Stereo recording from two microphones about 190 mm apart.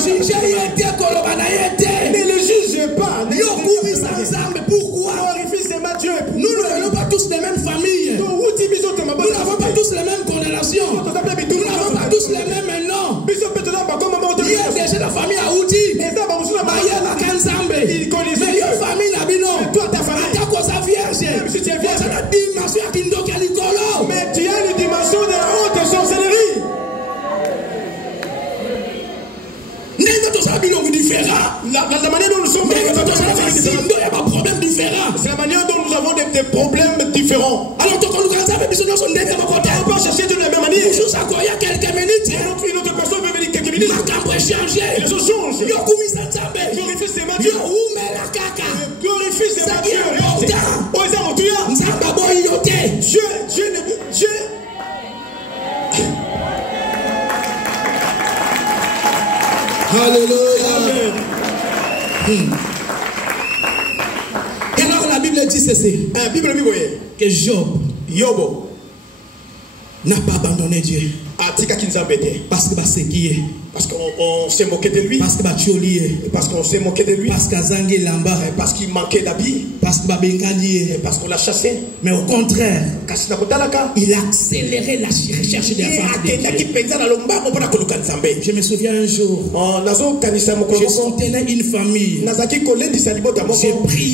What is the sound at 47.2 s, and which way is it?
Music, 45° right (ahead or behind).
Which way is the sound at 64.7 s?
45° right (ahead or behind).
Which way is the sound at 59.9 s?
45° right (ahead or behind).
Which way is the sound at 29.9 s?
50° right (ahead or behind).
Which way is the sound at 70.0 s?
45° right (ahead or behind).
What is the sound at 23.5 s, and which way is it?
Music, 45° right (ahead or behind).